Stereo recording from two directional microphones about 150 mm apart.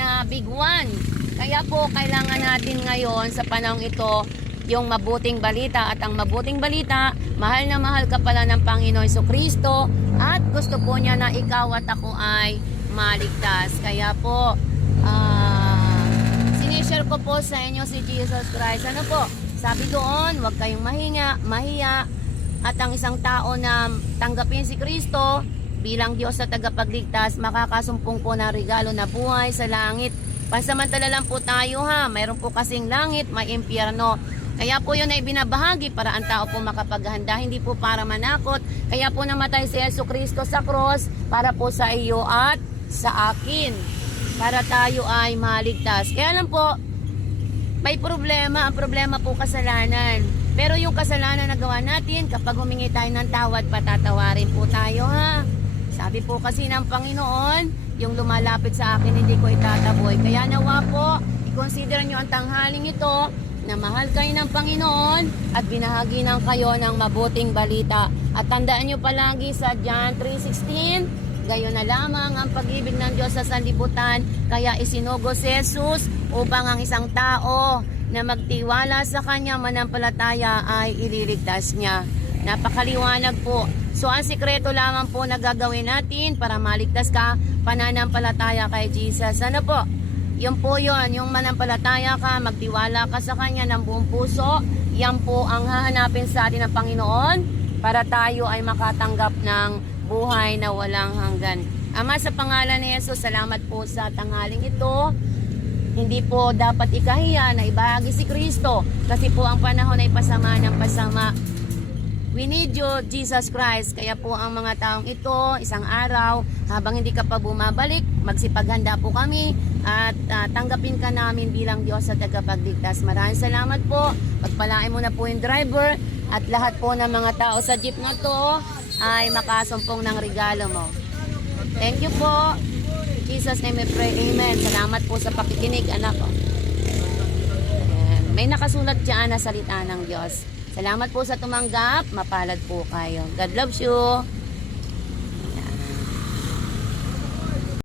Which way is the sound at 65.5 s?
15° left (ahead or behind).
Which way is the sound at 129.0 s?
10° left (ahead or behind).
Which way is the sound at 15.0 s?
30° left (ahead or behind).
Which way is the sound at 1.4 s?
15° right (ahead or behind).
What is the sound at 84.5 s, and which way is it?
Speech, 10° left (ahead or behind).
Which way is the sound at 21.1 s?
15° left (ahead or behind).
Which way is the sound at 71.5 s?
20° left (ahead or behind).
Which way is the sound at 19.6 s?
20° left (ahead or behind).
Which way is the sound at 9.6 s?
35° left (ahead or behind).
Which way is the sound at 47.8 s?
10° left (ahead or behind).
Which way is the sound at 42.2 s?
10° left (ahead or behind).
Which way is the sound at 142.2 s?
10° left (ahead or behind).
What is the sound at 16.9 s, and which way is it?
Speech, 35° left (ahead or behind).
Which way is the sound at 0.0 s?
10° right (ahead or behind).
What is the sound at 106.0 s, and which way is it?
Speech, 10° left (ahead or behind).